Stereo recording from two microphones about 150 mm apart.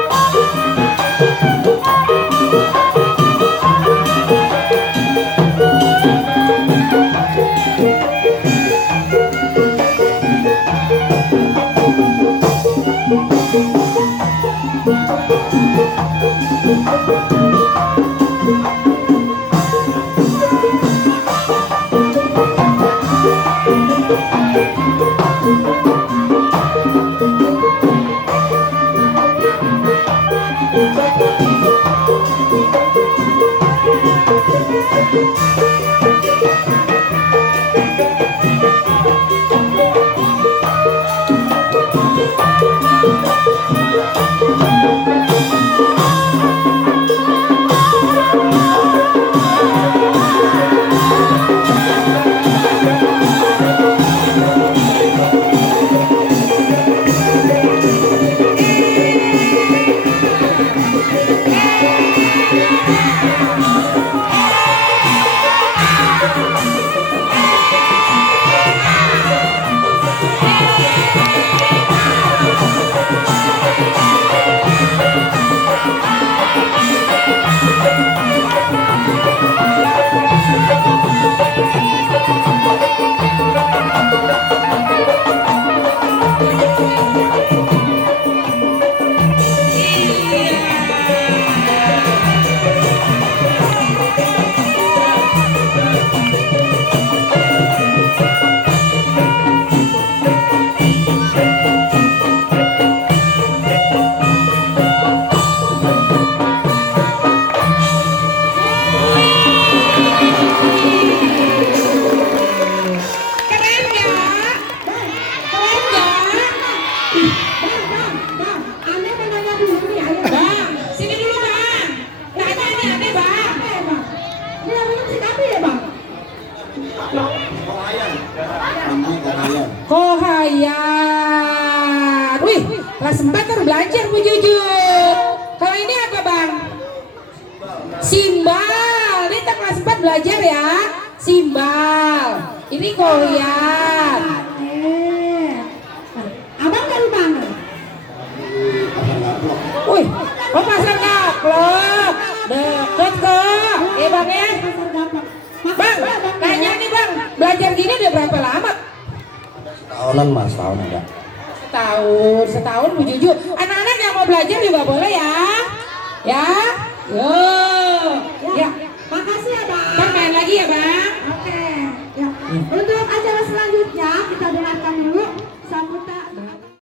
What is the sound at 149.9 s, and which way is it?
Chatter, 55° left (ahead or behind).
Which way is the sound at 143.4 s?
20° left (ahead or behind).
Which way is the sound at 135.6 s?
25° left (ahead or behind).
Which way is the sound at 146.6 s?
60° left (ahead or behind).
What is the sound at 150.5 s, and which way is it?
Speech, 15° left (ahead or behind).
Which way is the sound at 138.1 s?
25° left (ahead or behind).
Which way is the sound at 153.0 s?
15° left (ahead or behind).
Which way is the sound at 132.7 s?
20° left (ahead or behind).